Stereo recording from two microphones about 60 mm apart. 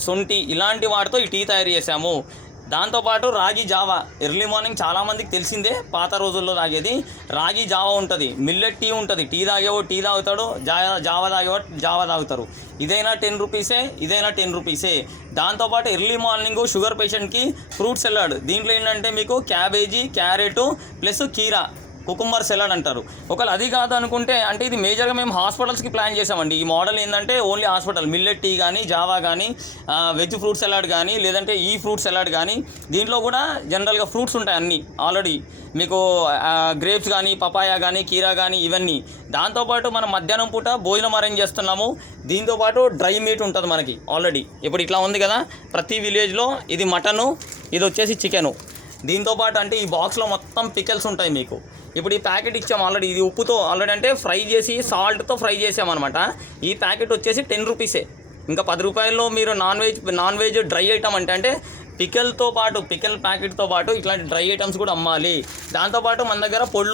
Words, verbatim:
శొంఠి ఇలాంటి వాటితో ఈ టీ తయారు చేసాము. దాంతోపాటు రాగి జావా ఎర్లీ మార్నింగ్ చాలామందికి తెలిసిందే, పాత రోజుల్లో తాగేది రాగి జావా ఉంటుంది, మిల్లెట్ టీ ఉంటుంది. టీ తాగేవో టీ తాగుతాడు, జా జావా తాగేవో జావా తాగుతారు. ఇదైనా టెన్ రూపీసే, ఇదైనా టెన్ రూపీసే. దాంతోపాటు ఎర్లీ మార్నింగ్ షుగర్ పేషెంట్కి ఫ్రూట్ సలాడ్. దీంట్లో ఏంటంటే మీకు క్యాబేజీ, క్యారెట్ ప్లస్ కీరా, కుకుంబర్ సలాడ్ అంటారు. ఒకవేళ అది కాదు అనుకుంటే, అంటే ఇది మేజర్గా మేము హాస్పిటల్స్కి ప్లాన్ చేసామండి. ఈ మోడల్ ఏంటంటే ఓన్లీ హాస్పిటల్, మిల్లెట్ టీ కానీ, జావా కానీ, వెజ్ ఫ్రూట్ సలాడ్ కానీ, లేదంటే ఈ ఫ్రూట్ సలాడ్ కానీ. దీంట్లో కూడా జనరల్గా ఫ్రూట్స్ ఉంటాయి అన్నీ ఆల్రెడీ, మీకు గ్రేప్స్ కానీ, పపాయా కానీ, కీరా కానీ, ఇవన్నీ. దాంతోపాటు మనం మధ్యాహ్నం పూట భోజనం అరేంజ్ చేస్తున్నాము. దీంతోపాటు డ్రై మీట్ ఉంటుంది మనకి ఆల్రెడీ. ఇప్పుడు ఇట్లా ఉంది కదా, ప్రతి విలేజ్లో ఇది మటను, ఇది వచ్చేసి చికెను. దీంతోపాటు అంటే ఈ బాక్స్లో మొత్తం పికెల్స్ ఉంటాయి మీకు. ఇప్పుడు ఈ ప్యాకెట్ ఇచ్చాము ఆల్రెడీ, ఇది ఉప్పుతో ఆల్రెడీ అంటే ఫ్రై చేసి సాల్ట్తో ఫ్రై చేసామన్నమాట. ఈ ప్యాకెట్ వచ్చేసి టెన్ రూపీసే. ఇంకా పది రూపాయల్లో మీరు non veg non veg dry item అంటే అంటే పికెల్తో పాటు, పికెల్ ప్యాకెట్తో పాటు ఇట్లాంటి డ్రై ఐటమ్స్ కూడా అమ్మాలి. దాంతోపాటు మన దగ్గర పొళ్ళు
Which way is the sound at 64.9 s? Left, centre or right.
Left.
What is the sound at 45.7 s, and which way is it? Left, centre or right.
Speech, centre.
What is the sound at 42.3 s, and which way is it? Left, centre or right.
A man's voice, left.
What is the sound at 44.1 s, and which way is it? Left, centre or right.
A man's voice, left.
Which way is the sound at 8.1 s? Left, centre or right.
Left.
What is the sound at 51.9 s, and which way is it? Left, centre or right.
Speech, left.